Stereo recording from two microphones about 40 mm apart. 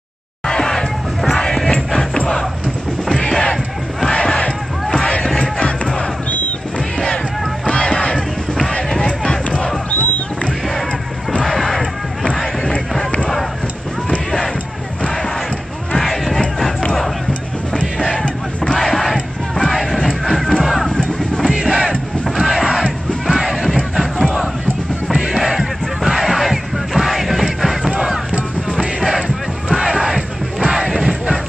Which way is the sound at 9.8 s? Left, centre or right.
Left.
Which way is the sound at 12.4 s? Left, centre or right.
Centre.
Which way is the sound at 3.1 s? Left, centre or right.
Centre.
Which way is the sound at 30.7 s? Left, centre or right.
Centre.